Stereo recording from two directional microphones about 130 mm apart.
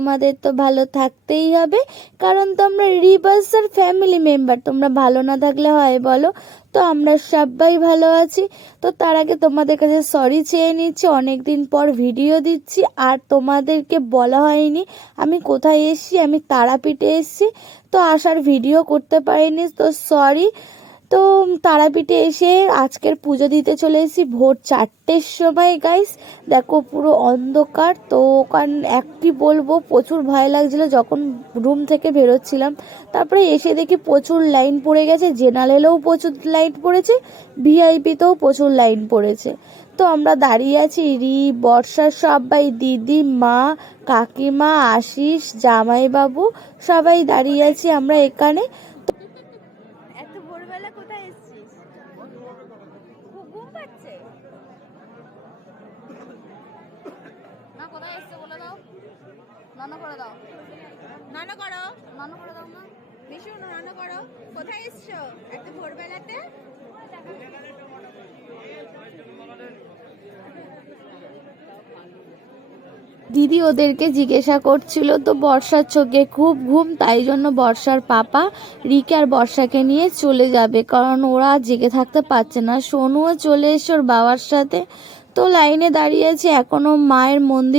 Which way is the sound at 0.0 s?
25° right (ahead or behind).